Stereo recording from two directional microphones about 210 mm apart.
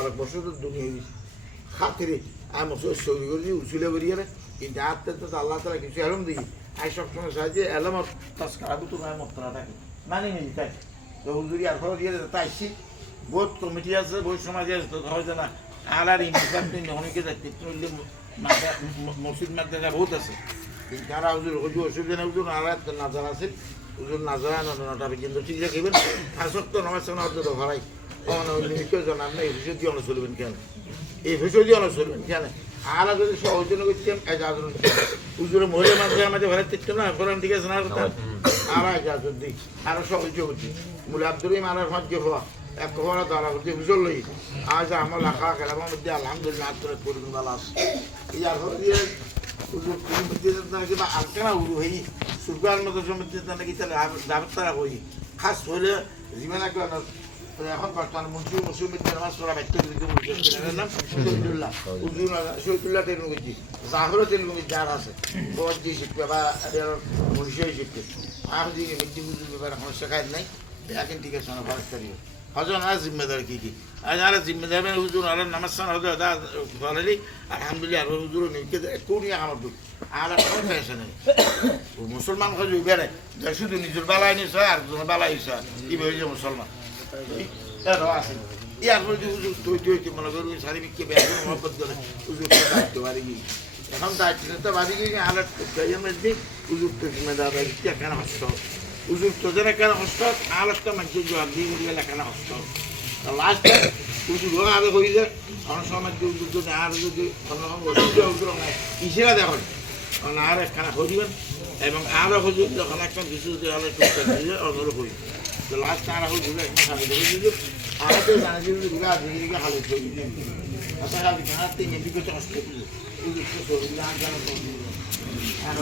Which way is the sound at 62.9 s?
15° left (ahead or behind).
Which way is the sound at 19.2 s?
40° left (ahead or behind).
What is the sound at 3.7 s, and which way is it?
A man's voice, 10° right (ahead or behind).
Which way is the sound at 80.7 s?
Centre (ahead or behind).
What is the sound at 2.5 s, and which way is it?
A man's voice, 20° right (ahead or behind).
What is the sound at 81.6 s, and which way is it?
Speech, 20° left (ahead or behind).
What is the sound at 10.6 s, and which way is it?
A man's voice, 10° right (ahead or behind).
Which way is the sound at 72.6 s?
Centre (ahead or behind).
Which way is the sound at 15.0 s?
10° left (ahead or behind).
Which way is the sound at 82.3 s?
10° left (ahead or behind).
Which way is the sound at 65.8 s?
15° left (ahead or behind).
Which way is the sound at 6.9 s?
5° right (ahead or behind).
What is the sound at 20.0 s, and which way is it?
Speech, 20° left (ahead or behind).